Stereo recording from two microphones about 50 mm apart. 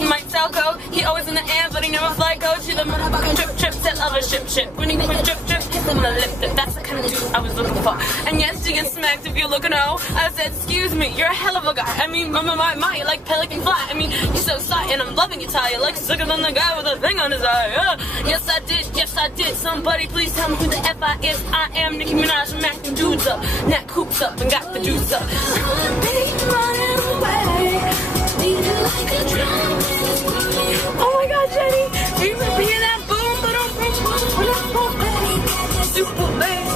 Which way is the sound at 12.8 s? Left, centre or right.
Centre.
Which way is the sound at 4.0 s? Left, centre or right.
Centre.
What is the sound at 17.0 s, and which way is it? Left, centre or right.
A woman's voice, centre.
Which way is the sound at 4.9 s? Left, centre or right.
Left.